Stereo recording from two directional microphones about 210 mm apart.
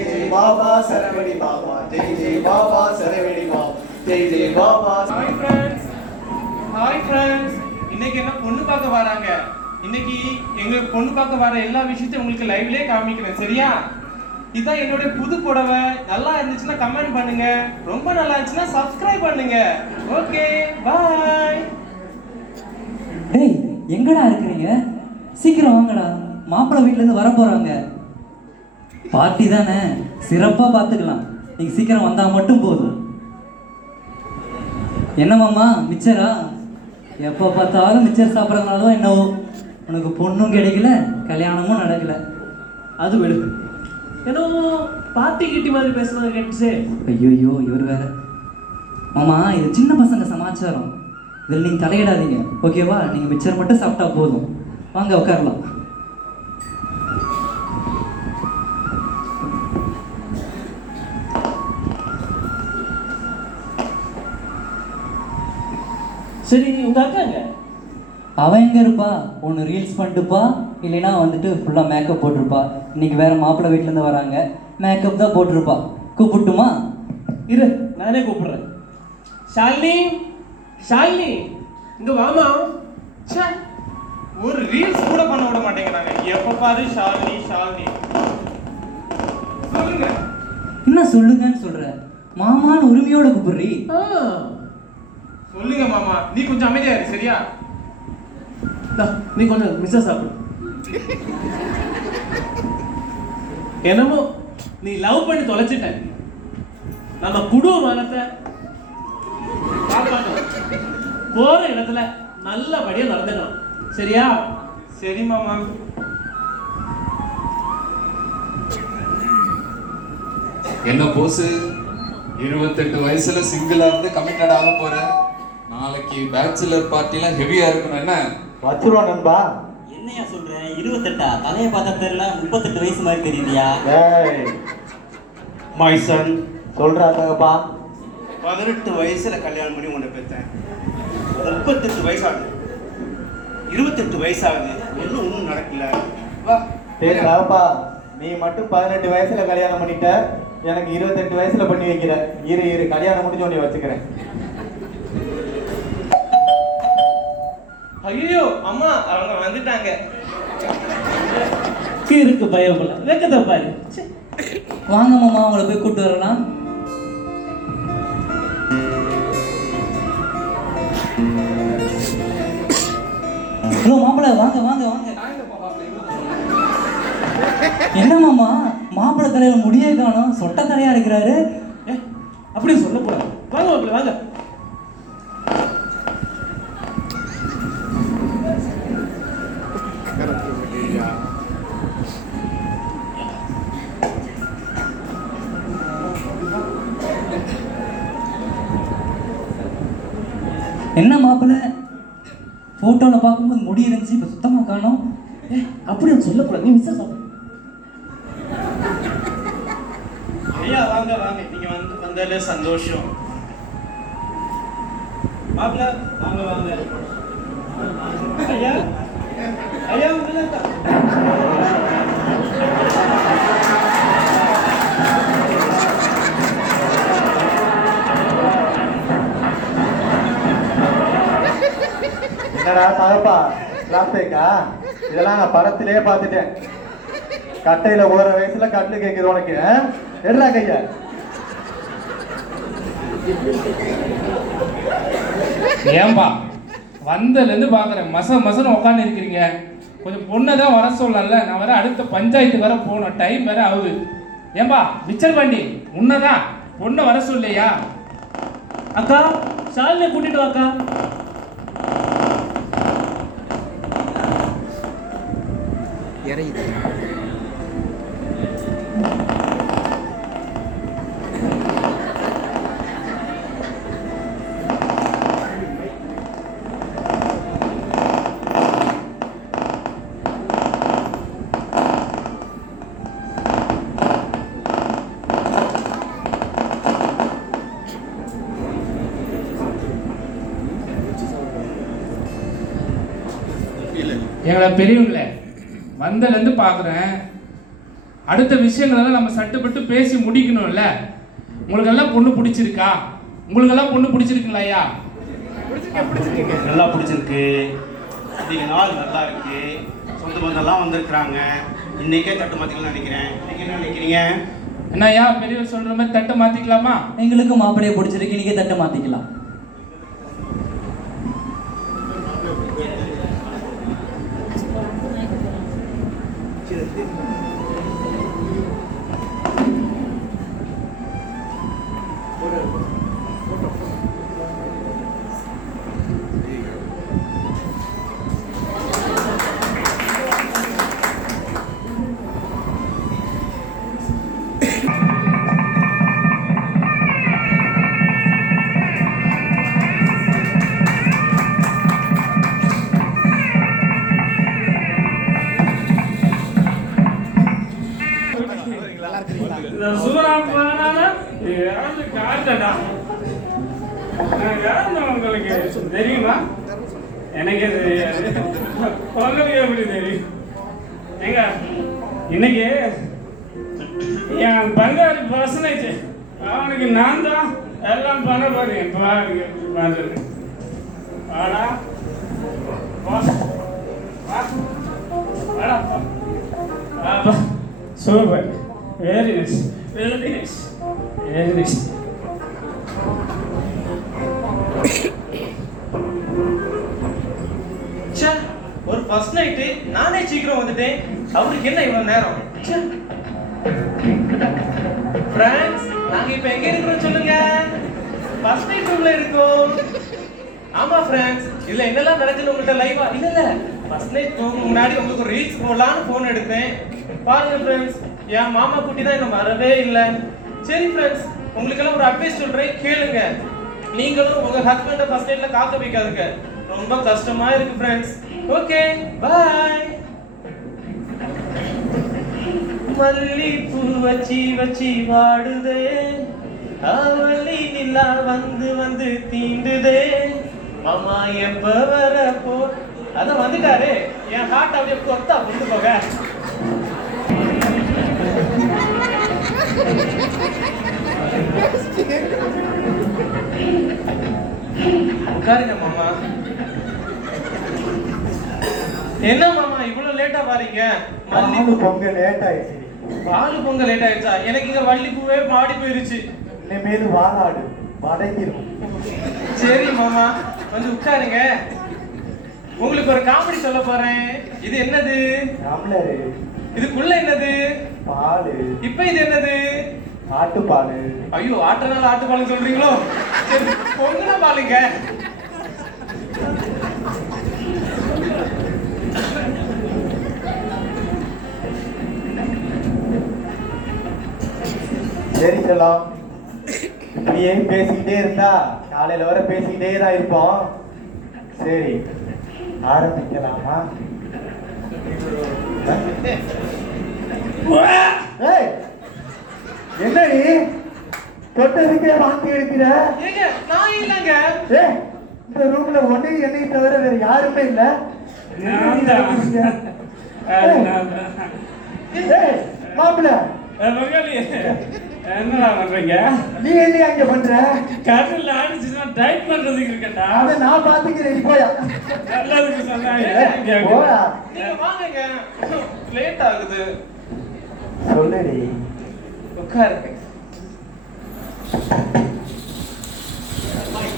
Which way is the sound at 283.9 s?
30° left (ahead or behind).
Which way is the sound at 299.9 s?
40° left (ahead or behind).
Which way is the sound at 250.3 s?
30° left (ahead or behind).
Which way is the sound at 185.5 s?
35° left (ahead or behind).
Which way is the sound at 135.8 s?
30° left (ahead or behind).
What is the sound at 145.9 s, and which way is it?
A man's voice, 30° left (ahead or behind).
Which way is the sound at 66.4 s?
25° left (ahead or behind).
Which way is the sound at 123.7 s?
35° left (ahead or behind).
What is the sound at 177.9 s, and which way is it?
A man's voice, 35° left (ahead or behind).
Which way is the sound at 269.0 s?
40° left (ahead or behind).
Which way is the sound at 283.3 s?
30° left (ahead or behind).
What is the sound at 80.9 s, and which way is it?
Speech, 40° left (ahead or behind).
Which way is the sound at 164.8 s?
40° left (ahead or behind).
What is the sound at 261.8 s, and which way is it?
Vehicle, 40° left (ahead or behind).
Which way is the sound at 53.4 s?
40° left (ahead or behind).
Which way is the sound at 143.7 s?
30° left (ahead or behind).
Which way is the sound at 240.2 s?
35° left (ahead or behind).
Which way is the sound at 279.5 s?
35° left (ahead or behind).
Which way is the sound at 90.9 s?
40° left (ahead or behind).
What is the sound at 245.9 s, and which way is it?
A man's voice, 30° left (ahead or behind).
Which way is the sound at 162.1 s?
30° left (ahead or behind).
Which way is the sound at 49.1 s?
40° left (ahead or behind).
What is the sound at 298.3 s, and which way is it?
A man's voice, 40° left (ahead or behind).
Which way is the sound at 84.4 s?
35° left (ahead or behind).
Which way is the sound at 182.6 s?
35° left (ahead or behind).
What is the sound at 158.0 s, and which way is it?
A man's voice, 30° left (ahead or behind).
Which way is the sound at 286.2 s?
30° left (ahead or behind).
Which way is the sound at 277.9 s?
30° left (ahead or behind).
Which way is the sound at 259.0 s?
45° left (ahead or behind).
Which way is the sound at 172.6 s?
55° right (ahead or behind).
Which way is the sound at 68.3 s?
25° left (ahead or behind).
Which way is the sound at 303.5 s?
35° left (ahead or behind).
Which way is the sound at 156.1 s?
30° left (ahead or behind).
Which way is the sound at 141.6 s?
30° left (ahead or behind).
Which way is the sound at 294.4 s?
40° left (ahead or behind).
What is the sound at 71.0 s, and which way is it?
A man's voice, 25° left (ahead or behind).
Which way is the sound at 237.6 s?
35° left (ahead or behind).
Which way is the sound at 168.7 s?
45° left (ahead or behind).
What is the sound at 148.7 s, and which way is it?
A man's voice, 30° left (ahead or behind).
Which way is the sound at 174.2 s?
35° left (ahead or behind).